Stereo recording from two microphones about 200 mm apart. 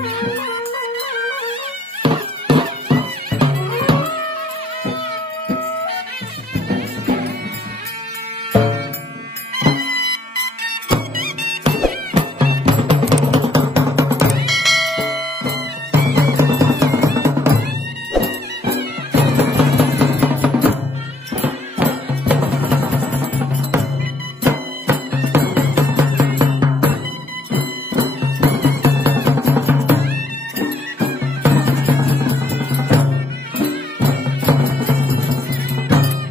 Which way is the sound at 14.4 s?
Centre (ahead or behind).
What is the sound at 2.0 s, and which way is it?
Music, 25° right (ahead or behind).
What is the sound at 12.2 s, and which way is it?
Music, 25° right (ahead or behind).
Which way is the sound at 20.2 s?
10° right (ahead or behind).